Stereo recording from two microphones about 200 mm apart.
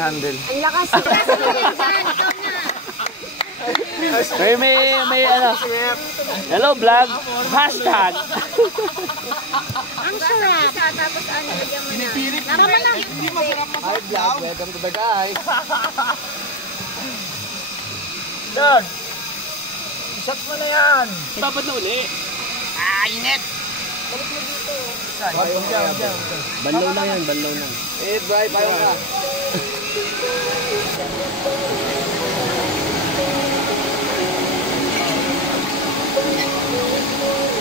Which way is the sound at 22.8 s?
Centre (ahead or behind).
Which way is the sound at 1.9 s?
50° left (ahead or behind).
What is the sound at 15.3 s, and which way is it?
Speech, 15° left (ahead or behind).